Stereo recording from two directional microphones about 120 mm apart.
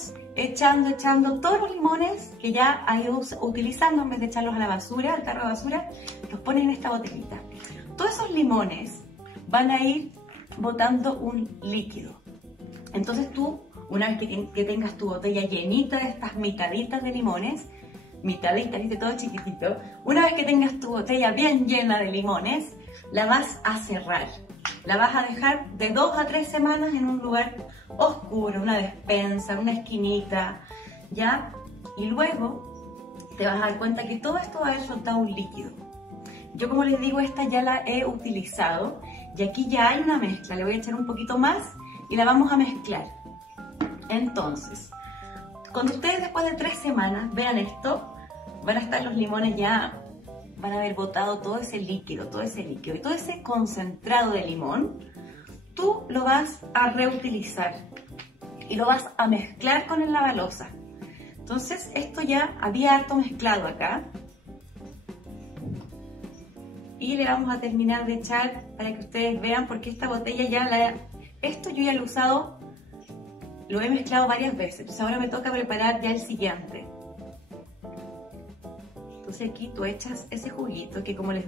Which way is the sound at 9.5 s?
20° left (ahead or behind).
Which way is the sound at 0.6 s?
25° left (ahead or behind).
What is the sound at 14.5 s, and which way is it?
A woman's voice, 25° left (ahead or behind).